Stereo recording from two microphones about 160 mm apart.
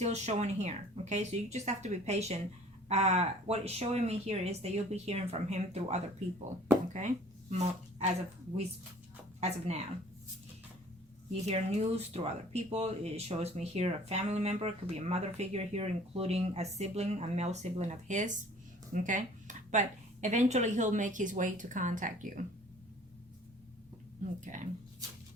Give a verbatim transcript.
still showing here. Okay, so you just have to be patient. Uh, what it's showing me here is that you'll be hearing from him through other people. Okay, as of we, as of now, you hear news through other people. It shows me here a family member. It could be a mother figure here, including a sibling, a male sibling of his. Okay, but eventually he'll make his way to contact you. Okay.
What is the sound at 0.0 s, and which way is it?
Speech, 45° right (ahead or behind).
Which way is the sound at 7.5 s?
45° right (ahead or behind).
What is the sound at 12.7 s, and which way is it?
A woman's voice, 40° right (ahead or behind).